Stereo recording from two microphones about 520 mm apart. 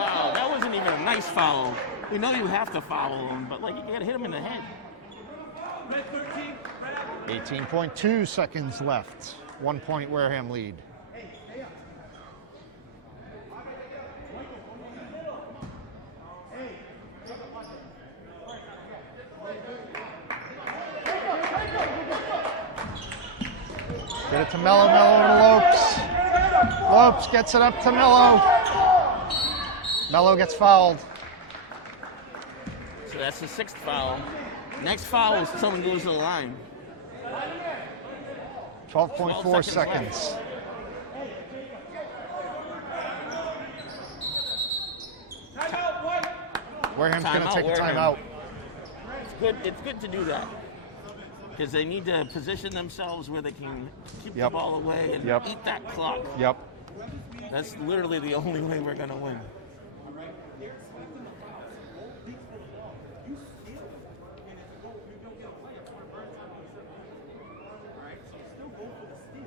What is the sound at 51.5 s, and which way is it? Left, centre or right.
Speech, left.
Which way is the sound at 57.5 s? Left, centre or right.
Left.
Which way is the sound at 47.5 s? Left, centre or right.
Right.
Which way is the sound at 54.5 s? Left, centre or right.
Left.